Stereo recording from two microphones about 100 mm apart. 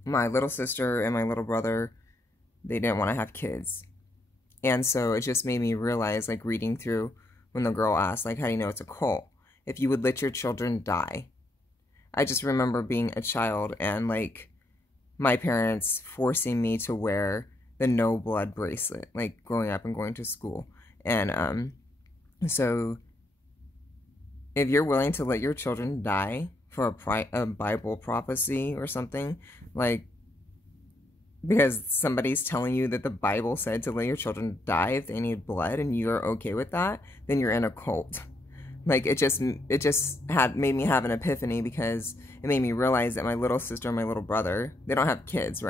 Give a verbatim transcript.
my little sister and my little brother, they didn't want to have kids. And so it just made me realize, like, reading through when the girl asked, like, how do you know it's a cult? If you would let your children die. I just remember being a child and, like, my parents forcing me to wear the no blood bracelet, like, growing up and going to school. And um, so if you're willing to let your children die for a, pri a Bible prophecy or something, like, because somebody's telling you that the Bible said to let your children die if they need blood and you're okay with that, then you're in a cult. Like, it just, it just had made me have an epiphany, because it made me realize that my little sister and my little brother, they don't have kids, right?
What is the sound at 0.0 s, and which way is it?
Speech, 30° left (ahead or behind).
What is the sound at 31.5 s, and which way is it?
Speech, 20° left (ahead or behind).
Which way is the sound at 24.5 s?
25° left (ahead or behind).